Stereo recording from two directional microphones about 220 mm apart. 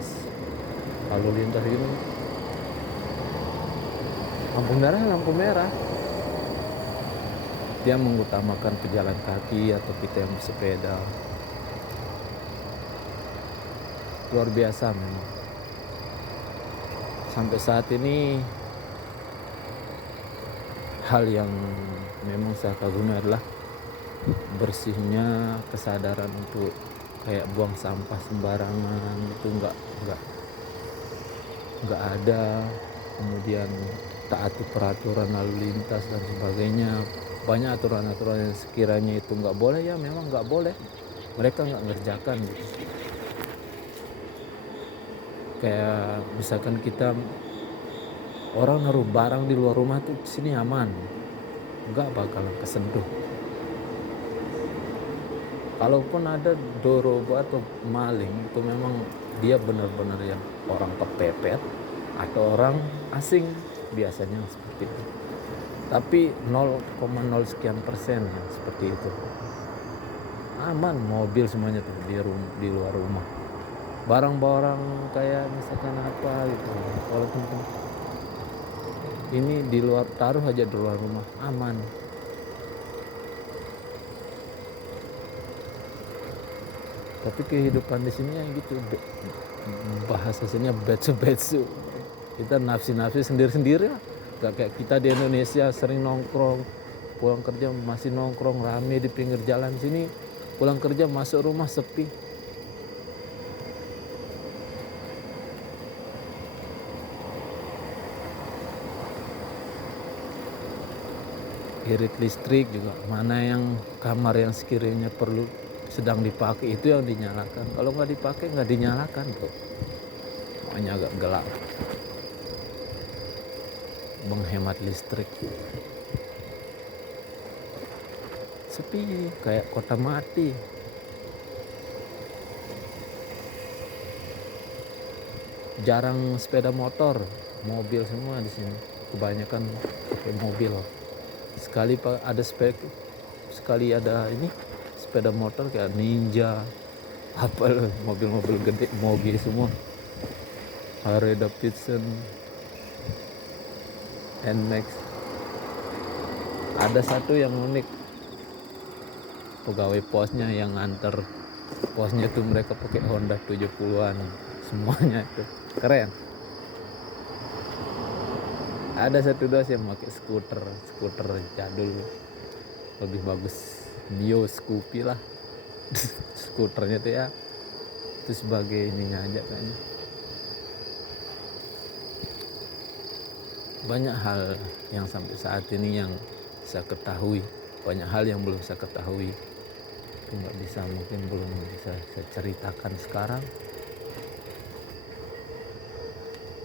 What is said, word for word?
lalu lintas gitu. Lampu merah, lampu merah. Dia mengutamakan pejalan kaki atau kita yang bersepeda. Luar biasa memang. Sampai saat ini hal yang memang saya kagumi adalah bersihnya kesadaran untuk kayak buang sampah sembarangan itu enggak enggak enggak ada. Kemudian taati peraturan lalu lintas dan sebagainya. Banyak aturan-aturan yang sekiranya itu enggak boleh, ya memang enggak boleh. Mereka enggak ngerjakan gitu. Kayak misalkan kita orang naruh barang di luar rumah tuh sini aman, enggak bakalan kesentuh. Kalaupun ada dorobo atau maling, itu memang dia benar-benar yang orang kepepet atau orang asing biasanya seperti itu. Tapi nol koma nol sekian persen yang seperti itu. Aman, mobil semuanya tuh di, rum- di luar rumah. Barang-barang kayak misalkan apa gitu, walaupun ini di luar, taruh aja di luar rumah, aman. Tapi kehidupan di sini ya gitu, bahasa sini betsu-betsu. Kita nafsi-nafsi sendiri-sendiri lah. Gak kayak kita di Indonesia sering nongkrong, pulang kerja masih nongkrong rame di pinggir jalan. Sini pulang kerja masuk rumah sepi. Irit listrik juga, mana yang kamar yang sekiranya perlu sedang dipakai itu yang dinyalakan. Kalau nggak dipakai nggak dinyalakan kok. Makanya agak gelap. Menghemat listrik. Sepi kayak kota mati. Jarang sepeda motor, mobil semua di sini. Kebanyakan pakai mobil. Sekali ada spek, sekali ada ini sepeda motor kayak Ninja, apa mobil-mobil gede, moge semua, Harley Davidson, N-Max. Ada satu yang unik, pegawai posnya yang antar posnya tuh mereka pakai Honda tujuh puluhan, semuanya itu keren. Ada satu dua yang pakai skuter, skuter jadul, lebih bagus Mio Scoopy lah, skuternya tuh ya, itu sebagai ininya aja kayaknya. Banyak hal yang sampai saat ini yang saya ketahui, banyak hal yang belum saya ketahui, itu nggak bisa, mungkin belum bisa saya ceritakan sekarang.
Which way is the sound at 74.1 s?
55° left (ahead or behind).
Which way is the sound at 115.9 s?
55° left (ahead or behind).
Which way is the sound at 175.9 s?
55° left (ahead or behind).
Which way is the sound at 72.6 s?
55° left (ahead or behind).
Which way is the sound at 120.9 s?
55° left (ahead or behind).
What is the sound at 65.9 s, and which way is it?
Speech, 55° left (ahead or behind).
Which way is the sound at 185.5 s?
55° left (ahead or behind).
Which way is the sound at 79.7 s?
55° left (ahead or behind).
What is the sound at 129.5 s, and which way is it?
Speech, 50° left (ahead or behind).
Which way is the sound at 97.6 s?
55° left (ahead or behind).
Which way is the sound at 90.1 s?
50° left (ahead or behind).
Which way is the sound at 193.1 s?
55° left (ahead or behind).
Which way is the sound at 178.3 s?
55° left (ahead or behind).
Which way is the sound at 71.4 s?
50° left (ahead or behind).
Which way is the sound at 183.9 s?
55° left (ahead or behind).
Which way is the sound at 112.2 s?
55° left (ahead or behind).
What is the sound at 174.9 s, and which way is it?
Speech, 55° left (ahead or behind).